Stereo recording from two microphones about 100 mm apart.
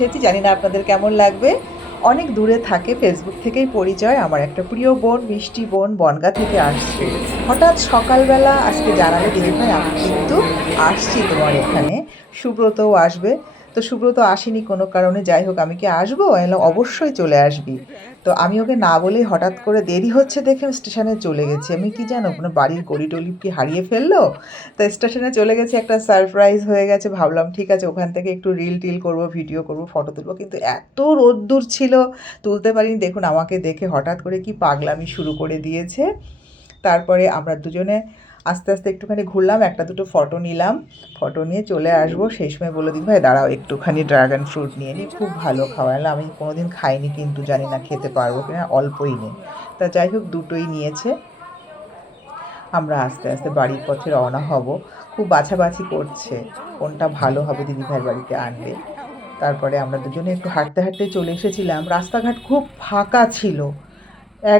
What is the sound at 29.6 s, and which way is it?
Speech, 55° left (ahead or behind).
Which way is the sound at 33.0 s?
75° left (ahead or behind).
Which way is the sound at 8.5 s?
20° left (ahead or behind).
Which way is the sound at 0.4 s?
60° left (ahead or behind).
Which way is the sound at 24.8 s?
50° left (ahead or behind).